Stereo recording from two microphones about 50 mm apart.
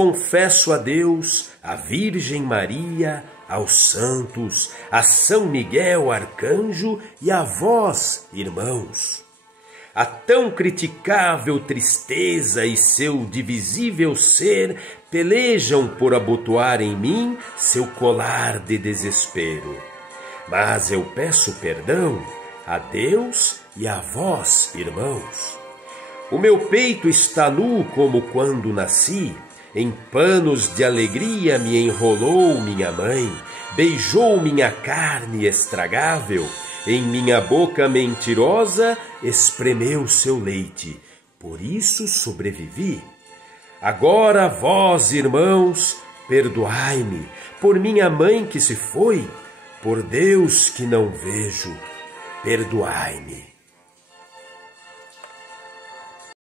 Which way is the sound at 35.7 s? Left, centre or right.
Right.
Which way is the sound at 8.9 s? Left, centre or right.
Right.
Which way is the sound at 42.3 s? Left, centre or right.
Right.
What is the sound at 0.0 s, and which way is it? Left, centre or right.
Speech, right.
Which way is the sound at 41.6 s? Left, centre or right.
Right.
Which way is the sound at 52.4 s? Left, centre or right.
Right.